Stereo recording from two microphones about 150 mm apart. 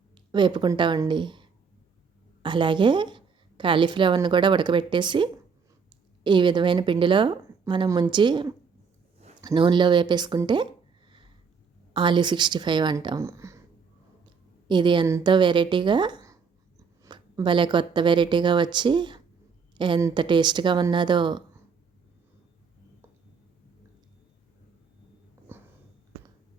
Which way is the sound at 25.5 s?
15° right (ahead or behind).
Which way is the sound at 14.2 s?
30° right (ahead or behind).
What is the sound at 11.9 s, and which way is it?
A woman's voice, 35° right (ahead or behind).